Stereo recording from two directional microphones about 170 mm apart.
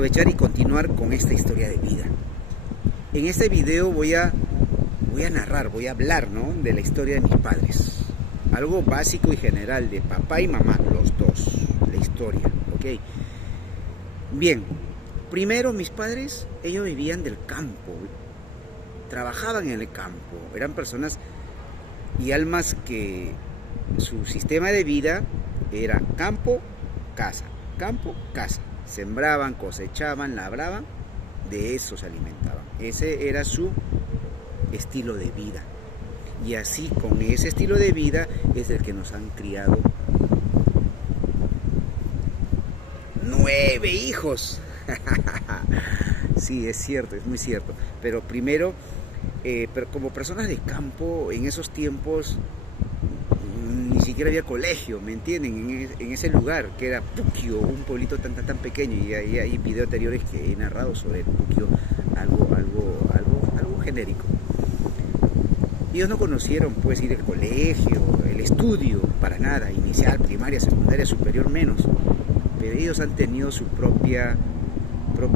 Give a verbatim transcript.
Aprovechar y continuar con esta historia de vida. En este video voy a, voy a narrar, voy a hablar, ¿no?, de la historia de mis padres. Algo básico y general de papá y mamá, los dos, la historia, ¿ok? Bien, primero mis padres, ellos vivían del campo, trabajaban en el campo, eran personas y almas que su sistema de vida era campo, casa, campo, casa. Sembraban, cosechaban, labraban, de eso se alimentaban. Ese era su estilo de vida. Y así, con ese estilo de vida, es el que nos han criado. ¡Nueve hijos! Sí, es cierto, es muy cierto. Pero primero, eh, pero como personas de campo, en esos tiempos, ni siquiera había colegio, ¿me entienden? En, en ese lugar que era Puquio, un pueblito tan tan, tan pequeño, y hay, hay videos anteriores que he narrado sobre Puquio, algo, algo, algo, algo genérico. Ellos no conocieron, pues, ir al colegio, el estudio, para nada, inicial, primaria, secundaria, superior, menos. Pero ellos han tenido su propia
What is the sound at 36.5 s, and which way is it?
Speech, 90° right.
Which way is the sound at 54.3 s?
10° left (ahead or behind).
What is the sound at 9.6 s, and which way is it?
Speech, 10° left (ahead or behind).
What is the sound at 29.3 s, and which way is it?
Speech, 10° left (ahead or behind).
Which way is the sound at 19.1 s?
10° left (ahead or behind).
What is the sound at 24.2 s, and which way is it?
Speech, 90° right.